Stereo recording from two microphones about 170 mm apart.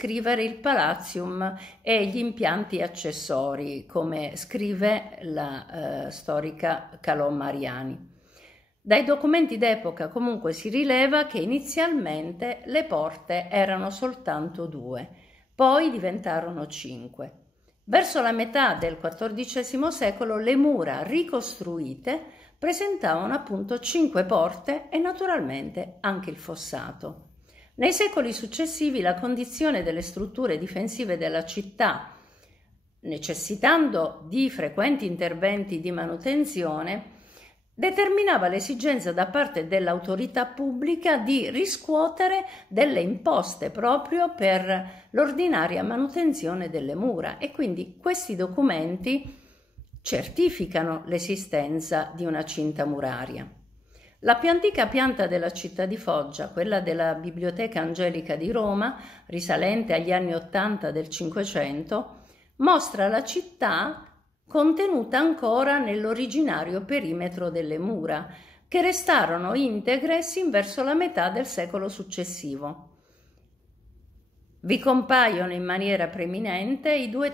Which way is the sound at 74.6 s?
5° right (ahead or behind).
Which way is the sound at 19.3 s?
5° right (ahead or behind).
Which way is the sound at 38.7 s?
5° right (ahead or behind).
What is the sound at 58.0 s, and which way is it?
A woman's voice, 5° right (ahead or behind).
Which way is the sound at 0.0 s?
5° right (ahead or behind).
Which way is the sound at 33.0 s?
5° right (ahead or behind).